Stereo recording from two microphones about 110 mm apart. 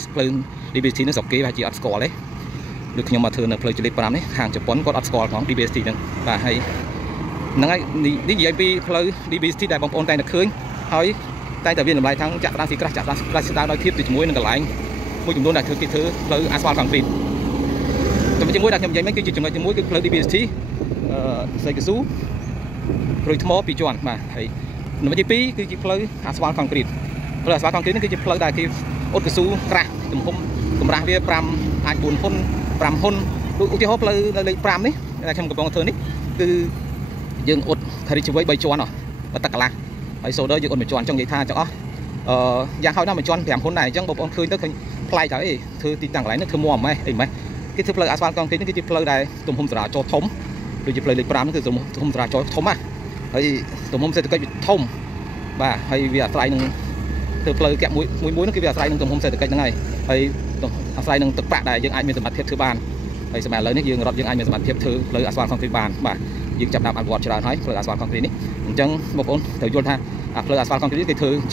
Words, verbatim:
เพลิงดีบีซีนั่นสกเกย์ไปจีอัดสกอร์เลยดูขยมมาเธอเนี่ยเพลิงจะเล็กปรามนี่ห่างจากป้อนก็อัดสกอร์ของดีบีซีนั่นแต่ให้นั่งไอ้นี่ยี่ปีเพลิงดีบีซีได้บอลโอนใจหนักขึ้นเฮ้ยใจแต่เวียนหนึ่งลายทั้งจากราศีกระจากราศีตาโดยเทียบติดมวยหนึ่งกับหลายมวยจุ่มโดนได้เธอติดเธอเพลิงอาสวาฝั่งฟินแต่ไม่ใช่มวยได้ทำยังไม่กี่จุดจุ่มเลยมวยเพลิงดีบีซีใส่กระซูโรยทมอปีจวนมาให้หนึ่งปีปีคือจีเพลย์อาสวาฝั่งกรีดเพลย์อาสวาฝั่งกรีดนั่นคือจีเพลย์ได้ที่อดกระซูกระจุ่มพมจุ่มราเวียปรามอาจบุญพ่นปรามพ่นดูอุทิศเพลย์เลยปรามนี่ในช่วงกับกองเธอนี่คือยังอดคาริชไว้ใบจวนหรอมาตักละไอโซเดอร์ยังอดใบจวนtrong vậy tha choอ๋อย่างเขาหน้าใบจวนแถมคนไหนจังบอกองคืนต้องเคยไล่จากไอ้เธอติดต่างหลายนั่นเธอมัวไหมเห็นไหมcái thứ plei asphalt con cái những cái plei này tụm hôm ra cho thống rồi chỉ plei lịch pram cái tụm hôm ra cho thống à hay tụm hôm sẽ cái thông và hay việc sai nâng từ plei kẹm mũi mũi mũi nó cái việc sai nâng tụm hôm sẽ cái này hay sai nâng tập bạ này những ai mình tập mặt thiệp thứ bàn hay xem lớn nhất dương rập những ai mình tập mặt thiệp thứ plei asphalt con cái bàn và dương chậm đạp ăn vọt trở lại thấy plei asphalt con cái này chẳng một con từ vô tha plei asphalt con cái cái thứ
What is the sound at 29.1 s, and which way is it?
Speech, 25° left (ahead or behind).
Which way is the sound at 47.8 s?
25° left (ahead or behind).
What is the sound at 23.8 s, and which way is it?
Speech, 15° left (ahead or behind).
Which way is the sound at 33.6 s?
25° left (ahead or behind).